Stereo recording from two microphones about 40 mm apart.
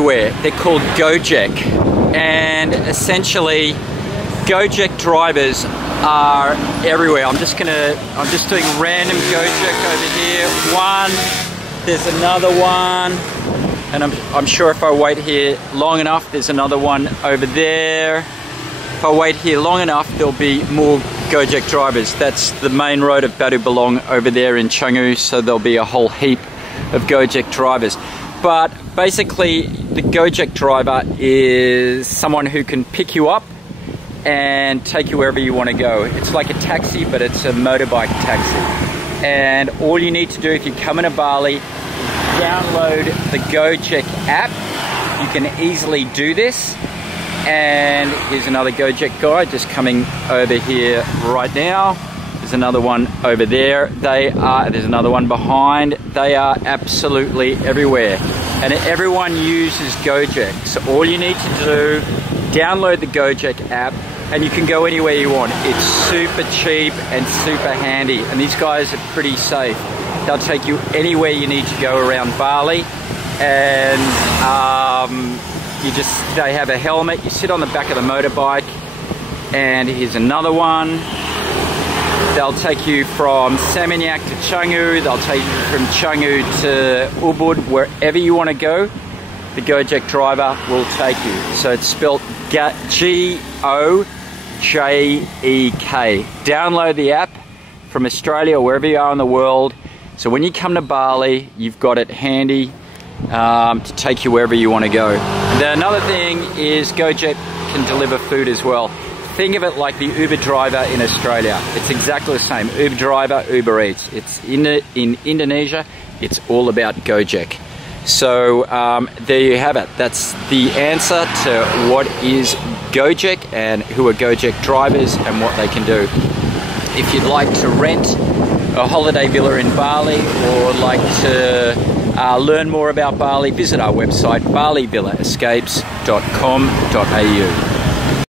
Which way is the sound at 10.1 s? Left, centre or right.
Centre.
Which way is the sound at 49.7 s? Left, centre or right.
Right.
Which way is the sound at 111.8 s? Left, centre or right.
Right.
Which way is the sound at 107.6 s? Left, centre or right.
Right.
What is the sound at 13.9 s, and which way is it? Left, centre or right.
Speech, centre.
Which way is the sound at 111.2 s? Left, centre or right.
Right.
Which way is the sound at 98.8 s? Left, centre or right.
Right.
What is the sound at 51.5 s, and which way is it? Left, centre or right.
Speech, right.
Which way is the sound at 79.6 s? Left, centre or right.
Right.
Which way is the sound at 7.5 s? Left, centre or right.
Centre.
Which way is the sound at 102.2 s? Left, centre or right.
Right.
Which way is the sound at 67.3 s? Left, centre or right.
Right.